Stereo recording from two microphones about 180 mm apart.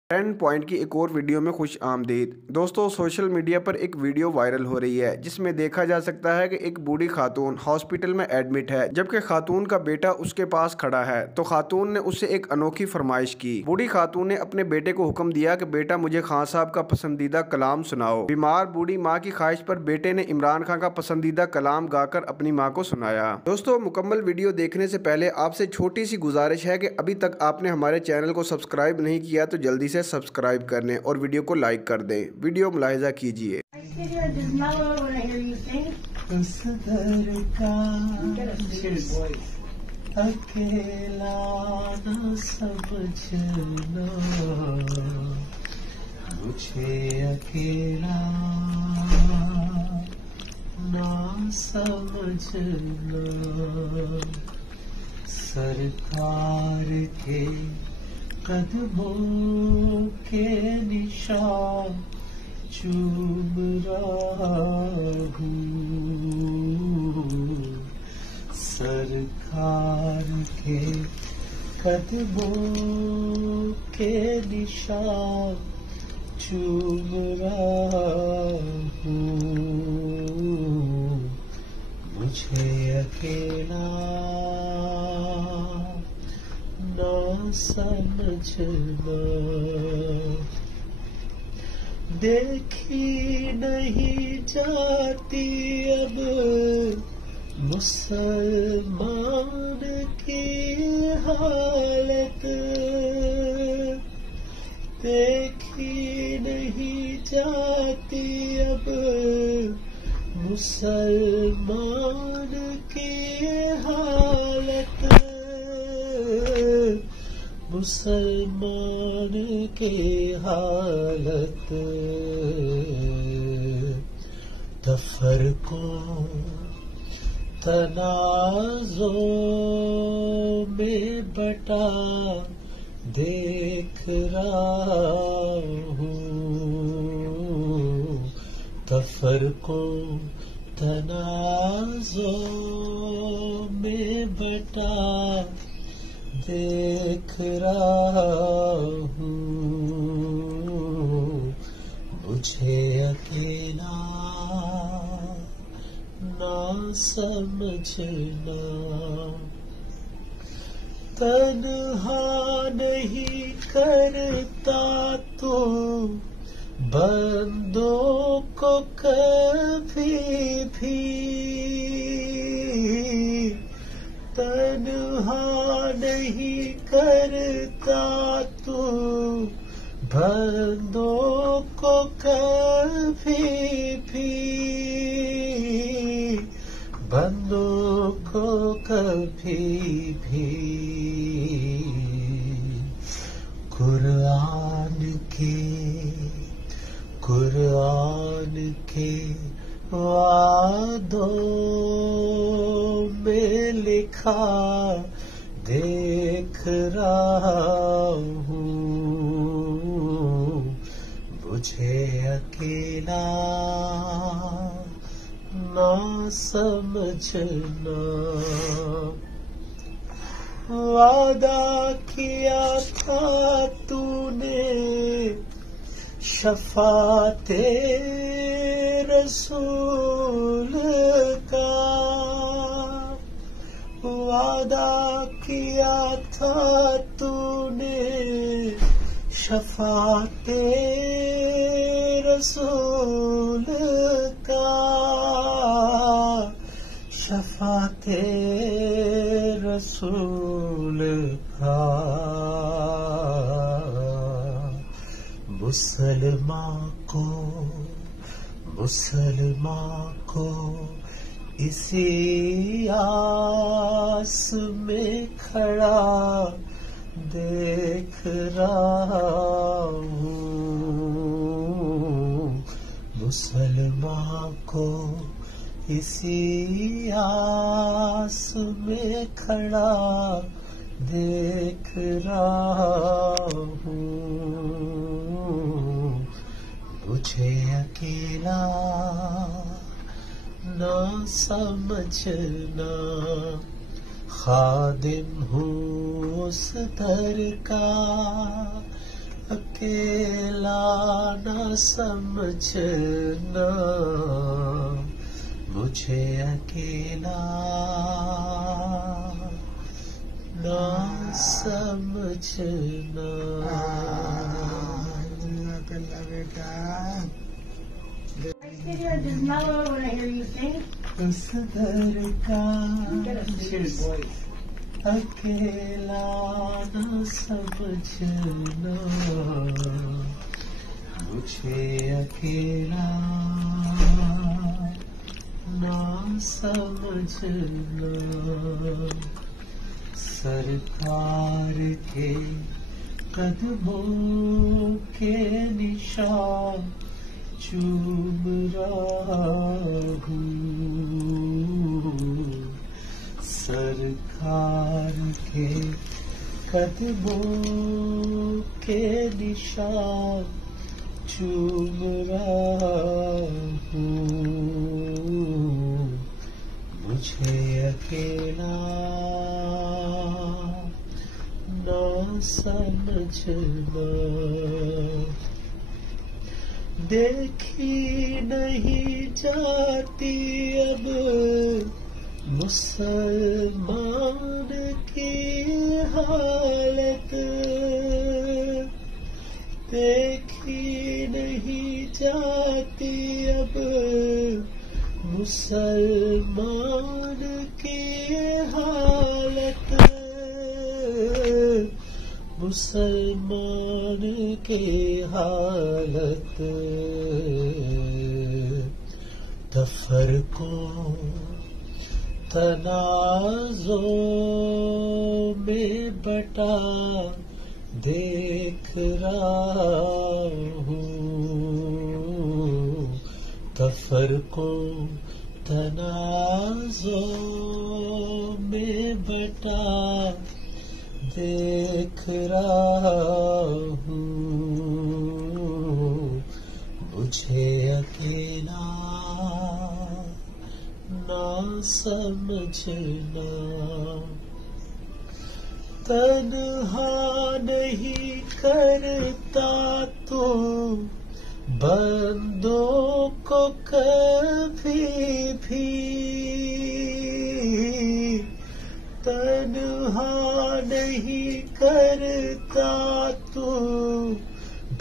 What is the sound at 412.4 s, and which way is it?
Mantra, 30° right (ahead or behind).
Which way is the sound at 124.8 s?
25° right (ahead or behind).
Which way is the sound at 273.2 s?
20° right (ahead or behind).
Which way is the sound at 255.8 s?
15° right (ahead or behind).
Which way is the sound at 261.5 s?
15° right (ahead or behind).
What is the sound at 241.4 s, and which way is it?
Music, 20° right (ahead or behind).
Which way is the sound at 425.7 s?
30° right (ahead or behind).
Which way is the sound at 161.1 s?
20° right (ahead or behind).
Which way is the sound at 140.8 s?
30° right (ahead or behind).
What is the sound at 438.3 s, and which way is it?
Mantra, 25° right (ahead or behind).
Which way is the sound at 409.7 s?
25° right (ahead or behind).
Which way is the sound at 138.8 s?
30° right (ahead or behind).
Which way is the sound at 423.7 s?
30° right (ahead or behind).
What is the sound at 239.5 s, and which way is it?
Male singing, 15° right (ahead or behind).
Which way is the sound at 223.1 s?
20° right (ahead or behind).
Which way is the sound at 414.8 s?
30° right (ahead or behind).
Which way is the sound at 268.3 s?
15° right (ahead or behind).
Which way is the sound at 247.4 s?
15° right (ahead or behind).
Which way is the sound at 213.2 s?
20° right (ahead or behind).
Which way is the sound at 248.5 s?
15° right (ahead or behind).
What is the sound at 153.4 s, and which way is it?
Mantra, 25° right (ahead or behind).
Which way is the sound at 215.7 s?
20° right (ahead or behind).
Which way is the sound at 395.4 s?
35° right (ahead or behind).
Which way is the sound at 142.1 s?
30° right (ahead or behind).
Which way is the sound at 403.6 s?
30° right (ahead or behind).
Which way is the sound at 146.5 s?
25° right (ahead or behind).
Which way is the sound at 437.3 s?
25° right (ahead or behind).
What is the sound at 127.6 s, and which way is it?
Mantra, 30° right (ahead or behind).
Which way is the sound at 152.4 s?
25° right (ahead or behind).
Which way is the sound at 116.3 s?
20° right (ahead or behind).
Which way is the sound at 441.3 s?
25° right (ahead or behind).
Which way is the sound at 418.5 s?
30° right (ahead or behind).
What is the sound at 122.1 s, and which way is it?
Music, 25° right (ahead or behind).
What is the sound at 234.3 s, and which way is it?
Male singing, 15° right (ahead or behind).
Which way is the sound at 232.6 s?
15° right (ahead or behind).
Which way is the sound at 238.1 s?
15° right (ahead or behind).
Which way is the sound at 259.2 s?
15° right (ahead or behind).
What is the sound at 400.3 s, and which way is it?
Humming, 15° right (ahead or behind).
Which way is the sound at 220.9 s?
20° right (ahead or behind).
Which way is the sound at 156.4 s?
25° right (ahead or behind).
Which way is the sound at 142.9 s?
30° right (ahead or behind).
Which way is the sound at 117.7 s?
25° right (ahead or behind).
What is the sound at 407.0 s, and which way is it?
Music, 25° right (ahead or behind).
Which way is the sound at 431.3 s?
25° right (ahead or behind).